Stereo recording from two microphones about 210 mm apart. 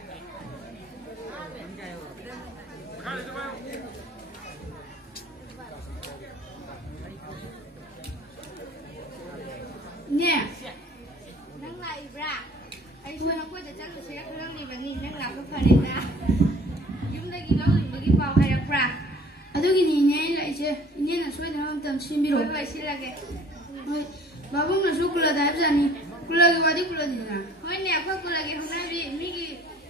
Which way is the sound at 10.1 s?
50° left (ahead or behind).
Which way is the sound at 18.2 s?
50° left (ahead or behind).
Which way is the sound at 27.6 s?
50° left (ahead or behind).